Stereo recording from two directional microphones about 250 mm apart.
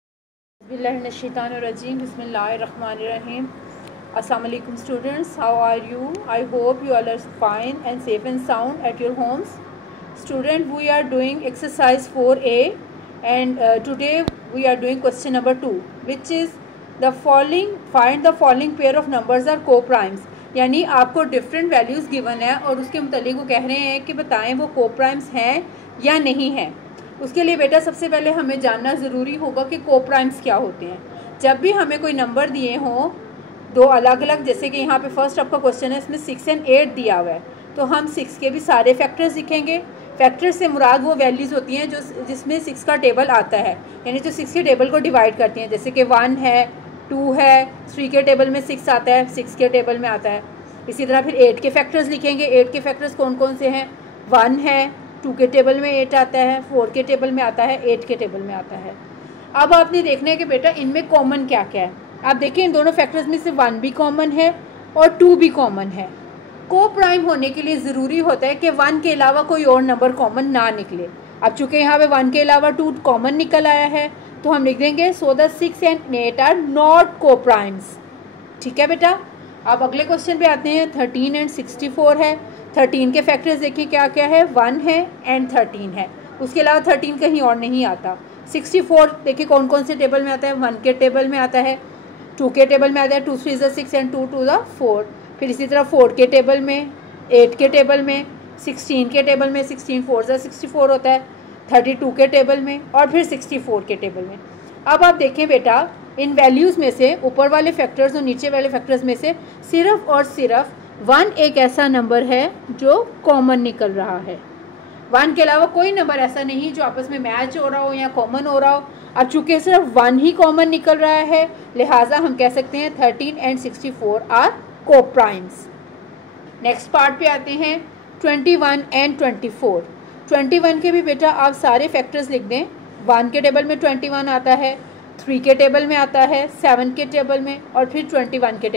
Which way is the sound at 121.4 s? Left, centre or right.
Left.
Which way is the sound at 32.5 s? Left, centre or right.
Centre.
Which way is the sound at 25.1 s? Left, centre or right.
Left.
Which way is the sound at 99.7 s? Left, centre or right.
Centre.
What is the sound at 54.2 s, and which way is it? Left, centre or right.
A woman's voice, left.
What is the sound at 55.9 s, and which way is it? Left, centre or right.
A woman's voice, left.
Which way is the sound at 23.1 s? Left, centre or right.
Centre.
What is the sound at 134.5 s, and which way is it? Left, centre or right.
A woman's voice, left.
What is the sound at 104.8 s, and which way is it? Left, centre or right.
A woman's voice, left.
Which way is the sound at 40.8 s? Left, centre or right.
Left.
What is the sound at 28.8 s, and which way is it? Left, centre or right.
A woman's voice, centre.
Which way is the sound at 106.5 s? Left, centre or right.
Centre.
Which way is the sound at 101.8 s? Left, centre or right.
Left.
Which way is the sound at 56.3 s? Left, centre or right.
Centre.